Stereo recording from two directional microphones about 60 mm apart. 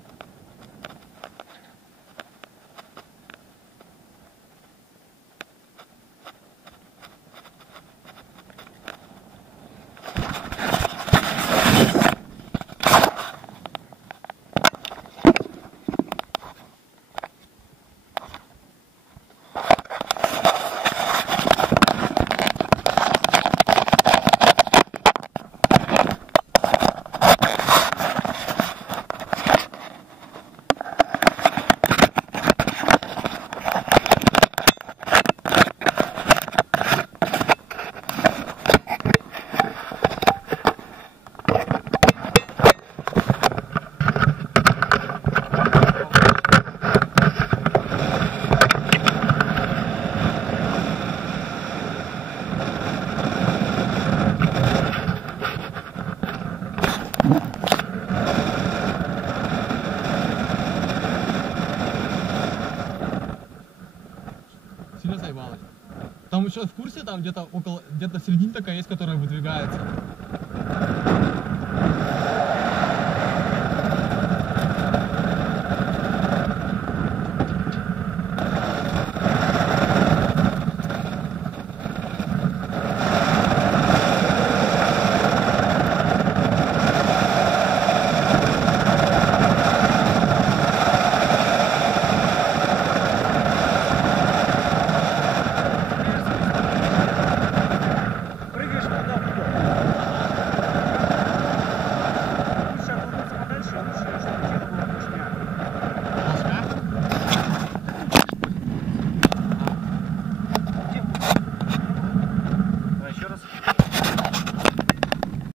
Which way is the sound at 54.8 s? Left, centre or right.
Left.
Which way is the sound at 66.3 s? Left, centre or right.
Right.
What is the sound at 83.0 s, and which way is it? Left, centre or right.
Vehicle, centre.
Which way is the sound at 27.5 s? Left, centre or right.
Centre.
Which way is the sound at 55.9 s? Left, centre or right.
Centre.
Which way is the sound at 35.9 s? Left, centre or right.
Right.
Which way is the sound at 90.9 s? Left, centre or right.
Centre.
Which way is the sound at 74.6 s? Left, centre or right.
Centre.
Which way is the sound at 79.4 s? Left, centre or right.
Centre.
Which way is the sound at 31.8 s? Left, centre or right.
Right.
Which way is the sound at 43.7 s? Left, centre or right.
Centre.